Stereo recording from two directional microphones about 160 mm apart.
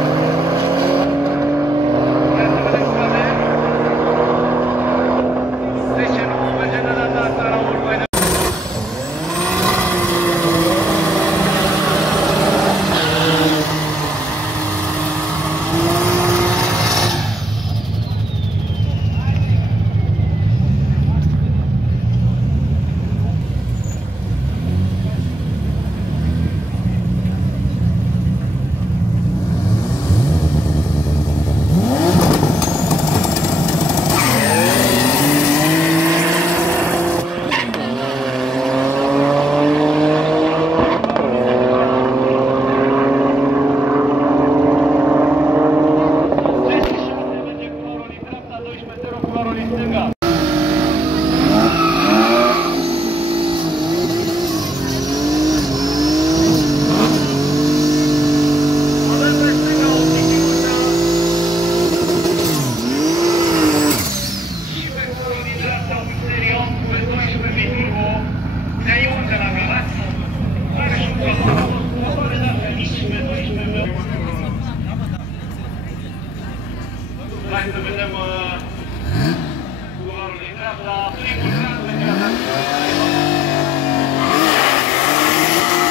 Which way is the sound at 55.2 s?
20° right (ahead or behind).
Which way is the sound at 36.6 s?
10° left (ahead or behind).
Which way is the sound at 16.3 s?
5° left (ahead or behind).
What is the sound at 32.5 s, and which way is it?
Vehicle, 5° left (ahead or behind).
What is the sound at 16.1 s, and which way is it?
Vehicle, 15° right (ahead or behind).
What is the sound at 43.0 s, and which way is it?
Vehicle, 10° right (ahead or behind).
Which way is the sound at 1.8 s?
30° right (ahead or behind).